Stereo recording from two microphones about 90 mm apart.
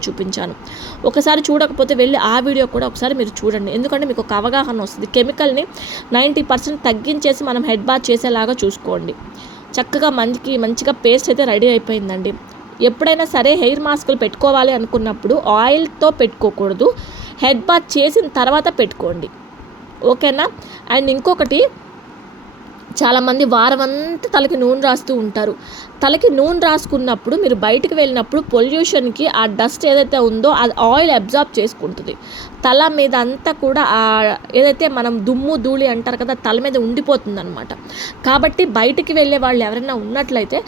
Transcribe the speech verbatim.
చూపించాను. ఒకసారి చూడకపోతే వెళ్ళి ఆ వీడియో కూడా ఒకసారి మీరు చూడండి. ఎందుకంటే మీకు ఒక అవగాహన వస్తుంది. కెమికల్ని నైంటీ పర్సెంట్ తగ్గించేసి మనం హెడ్ బాత్ చేసేలాగా చూసుకోండి. చక్కగా మంచికి మంచిగా పేస్ట్ అయితే రెడీ అయిపోయిందండి. ఎప్పుడైనా సరే హెయిర్ మాస్కులు పెట్టుకోవాలి అనుకున్నప్పుడు ఆయిల్తో పెట్టుకోకూడదు, హెడ్ బాత్ చేసిన తర్వాత పెట్టుకోండి, ఓకేనా. అండ్ ఇంకొకటి, చాలామంది వారం అంతా తలకి నూనె రాస్తూ ఉంటారు. తలకి నూనె రాసుకున్నప్పుడు మీరు బయటకు వెళ్ళినప్పుడు పొల్యూషన్కి ఆ డస్ట్ ఏదైతే ఉందో అది ఆయిల్ అబ్జార్బ్ చేసుకుంటుంది. తల మీద అంతా కూడా ఆ ఏదైతే మనం దుమ్ము ధూళి అంటారు కదా, తల మీద ఉండిపోతుంది అనమాట. కాబట్టి బయటికి వెళ్ళే వాళ్ళు ఎవరైనా ఉన్నట్లయితే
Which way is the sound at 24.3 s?
50° right (ahead or behind).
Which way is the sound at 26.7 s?
45° right (ahead or behind).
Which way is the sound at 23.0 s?
55° right (ahead or behind).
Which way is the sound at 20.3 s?
45° right (ahead or behind).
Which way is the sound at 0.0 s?
40° right (ahead or behind).